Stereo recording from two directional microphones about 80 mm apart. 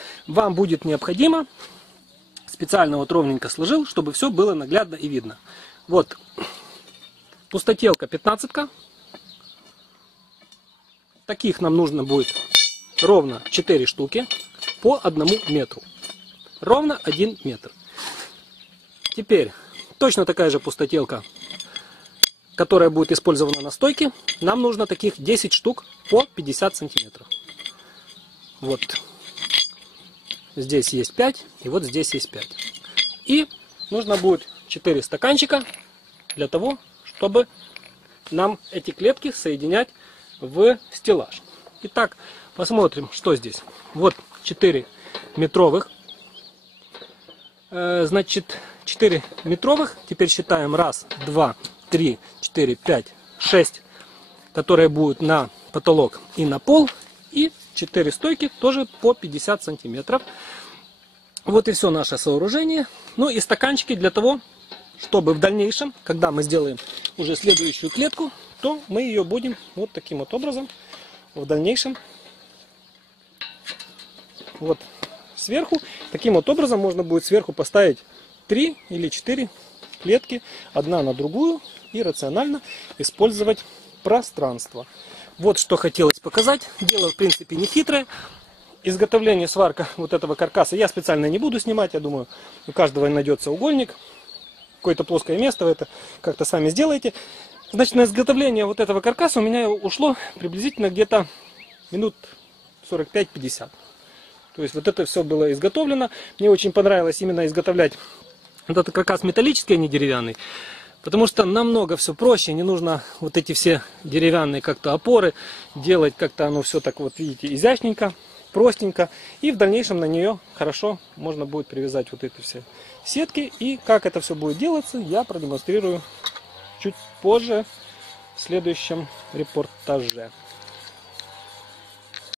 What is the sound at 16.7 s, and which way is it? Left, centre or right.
Speech, right.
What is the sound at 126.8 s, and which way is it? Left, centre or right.
Speech, centre.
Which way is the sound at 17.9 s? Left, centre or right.
Right.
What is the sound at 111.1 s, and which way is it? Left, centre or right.
Speech, centre.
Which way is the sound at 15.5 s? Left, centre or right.
Right.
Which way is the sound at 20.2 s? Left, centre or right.
Right.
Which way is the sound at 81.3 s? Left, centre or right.
Right.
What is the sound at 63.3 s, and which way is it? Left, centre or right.
Speech, right.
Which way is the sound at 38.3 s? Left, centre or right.
Centre.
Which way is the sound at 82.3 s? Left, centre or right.
Right.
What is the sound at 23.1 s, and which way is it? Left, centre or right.
Speech, right.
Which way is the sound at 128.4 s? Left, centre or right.
Centre.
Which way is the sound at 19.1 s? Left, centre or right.
Right.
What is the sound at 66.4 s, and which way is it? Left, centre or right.
Speech, right.